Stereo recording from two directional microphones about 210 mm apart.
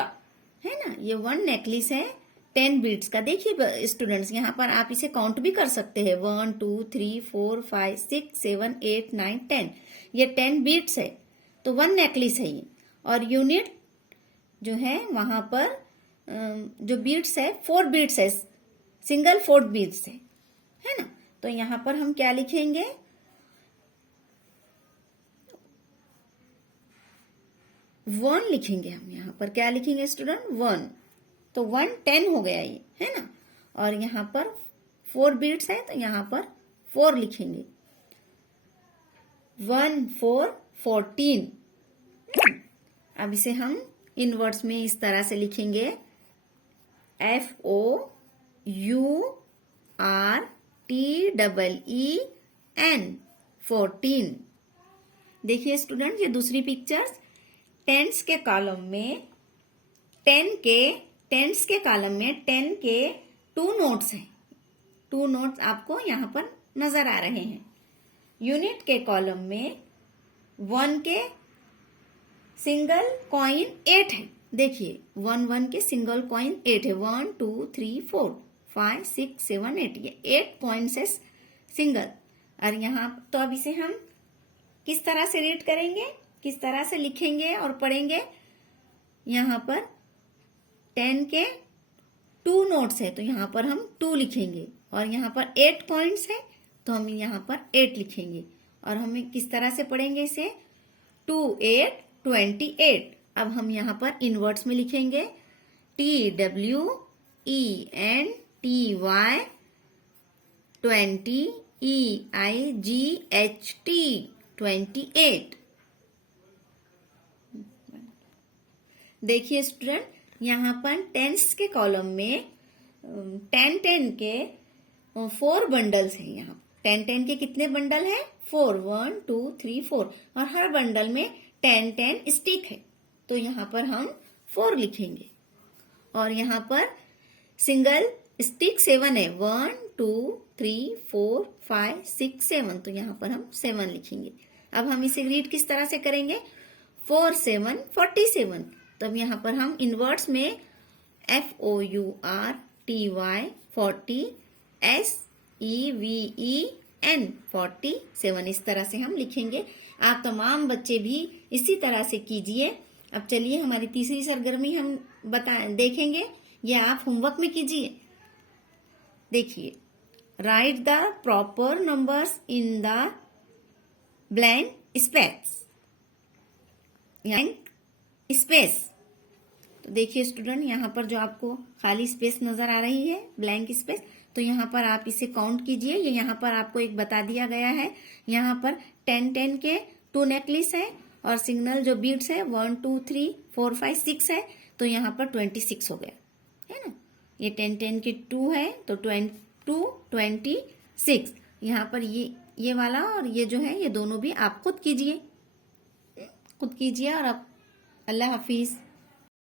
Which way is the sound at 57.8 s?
30° right (ahead or behind).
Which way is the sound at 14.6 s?
30° right (ahead or behind).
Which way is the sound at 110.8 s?
55° right (ahead or behind).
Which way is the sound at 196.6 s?
40° right (ahead or behind).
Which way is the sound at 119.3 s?
35° right (ahead or behind).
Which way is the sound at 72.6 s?
40° right (ahead or behind).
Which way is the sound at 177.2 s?
40° right (ahead or behind).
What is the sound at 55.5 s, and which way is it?
A woman's voice, 35° right (ahead or behind).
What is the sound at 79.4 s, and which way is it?
Speech, 40° right (ahead or behind).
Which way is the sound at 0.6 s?
30° right (ahead or behind).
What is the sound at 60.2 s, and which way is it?
A woman's voice, 40° right (ahead or behind).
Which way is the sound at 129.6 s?
20° right (ahead or behind).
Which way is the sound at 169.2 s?
40° right (ahead or behind).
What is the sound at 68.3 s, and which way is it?
A woman's voice, 45° right (ahead or behind).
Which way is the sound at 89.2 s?
40° right (ahead or behind).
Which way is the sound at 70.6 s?
40° right (ahead or behind).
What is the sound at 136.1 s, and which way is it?
Speech, 45° right (ahead or behind).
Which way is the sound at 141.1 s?
45° right (ahead or behind).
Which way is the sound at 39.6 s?
30° right (ahead or behind).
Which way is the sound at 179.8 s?
35° right (ahead or behind).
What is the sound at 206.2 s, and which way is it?
A woman's voice, 35° right (ahead or behind).